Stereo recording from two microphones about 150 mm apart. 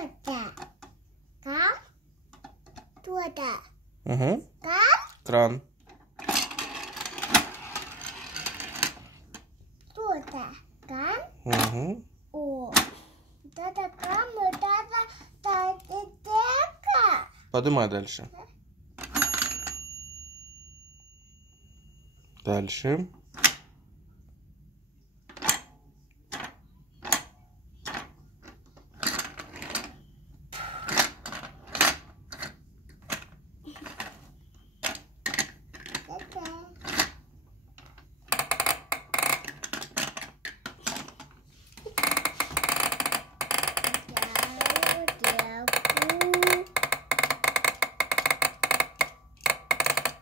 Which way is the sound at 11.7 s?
20° right (ahead or behind).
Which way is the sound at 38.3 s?
5° left (ahead or behind).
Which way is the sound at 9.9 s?
40° right (ahead or behind).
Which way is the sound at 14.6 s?
35° right (ahead or behind).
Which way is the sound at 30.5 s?
35° right (ahead or behind).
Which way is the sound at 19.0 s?
15° right (ahead or behind).